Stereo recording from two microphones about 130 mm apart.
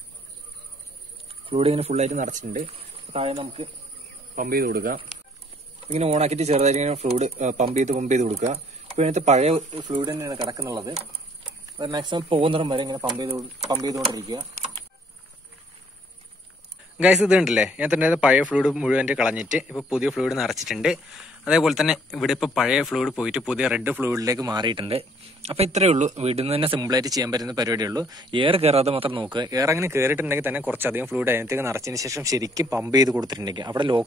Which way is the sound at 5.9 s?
50° right (ahead or behind).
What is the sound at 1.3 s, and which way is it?
Speech, 45° right (ahead or behind).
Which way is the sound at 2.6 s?
50° right (ahead or behind).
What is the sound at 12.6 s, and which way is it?
Speech, 30° right (ahead or behind).